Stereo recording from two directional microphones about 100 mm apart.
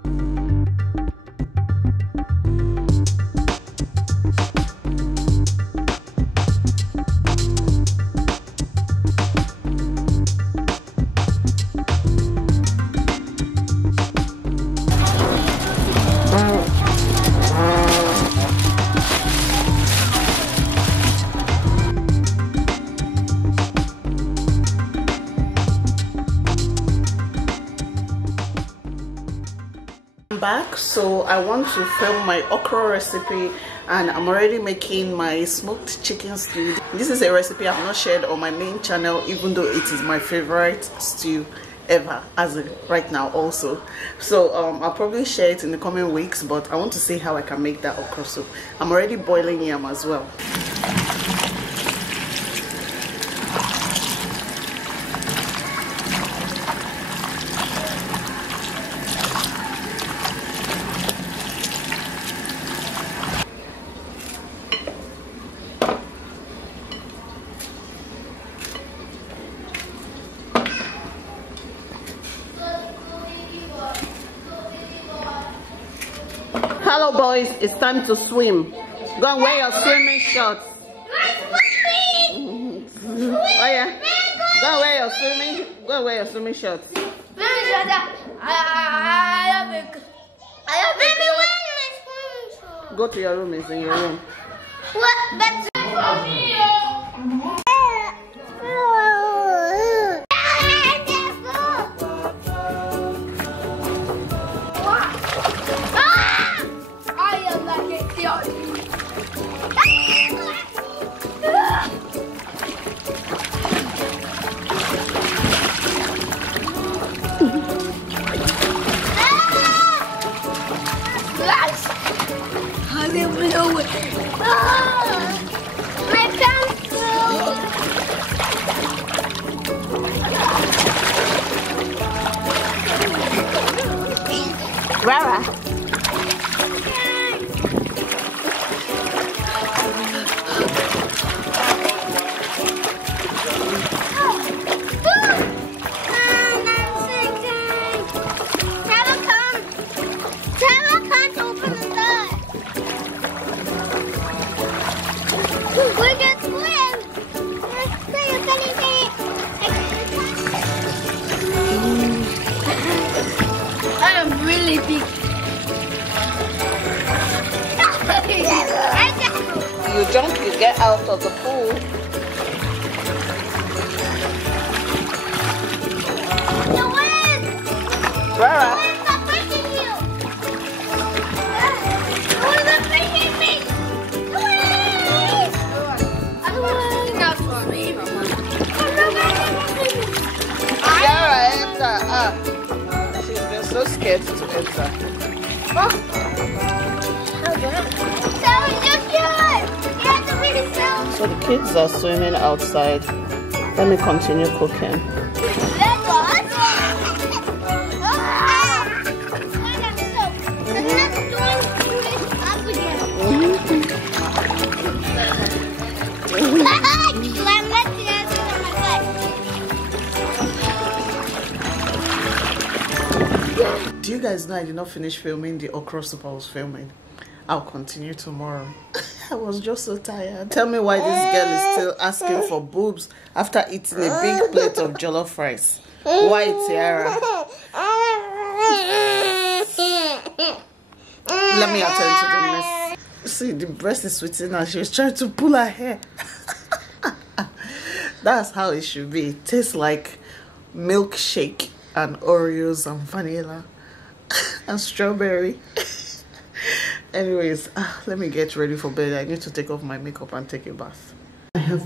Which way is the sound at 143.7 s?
15° right (ahead or behind).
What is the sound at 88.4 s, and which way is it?
Child singing, 10° right (ahead or behind).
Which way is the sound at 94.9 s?
10° left (ahead or behind).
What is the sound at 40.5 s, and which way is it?
A woman's voice, 5° left (ahead or behind).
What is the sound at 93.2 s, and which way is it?
A woman's voice, 15° left (ahead or behind).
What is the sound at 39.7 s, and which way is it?
A woman's voice, 15° left (ahead or behind).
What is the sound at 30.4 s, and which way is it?
A woman's voice, 5° left (ahead or behind).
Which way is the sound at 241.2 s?
10° left (ahead or behind).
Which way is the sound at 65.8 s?
10° left (ahead or behind).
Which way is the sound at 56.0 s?
5° left (ahead or behind).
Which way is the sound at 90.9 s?
10° left (ahead or behind).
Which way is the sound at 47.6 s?
15° left (ahead or behind).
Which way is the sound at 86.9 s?
15° right (ahead or behind).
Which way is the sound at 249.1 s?
Centre (ahead or behind).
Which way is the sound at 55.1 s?
5° left (ahead or behind).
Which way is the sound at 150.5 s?
15° right (ahead or behind).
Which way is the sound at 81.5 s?
10° left (ahead or behind).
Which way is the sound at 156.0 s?
15° right (ahead or behind).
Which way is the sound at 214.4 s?
20° left (ahead or behind).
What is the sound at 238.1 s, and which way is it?
Baby cry, 5° left (ahead or behind).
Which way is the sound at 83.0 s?
15° left (ahead or behind).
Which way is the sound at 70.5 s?
15° left (ahead or behind).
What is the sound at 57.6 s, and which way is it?
Water, 5° left (ahead or behind).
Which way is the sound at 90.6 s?
10° right (ahead or behind).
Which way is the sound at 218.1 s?
10° right (ahead or behind).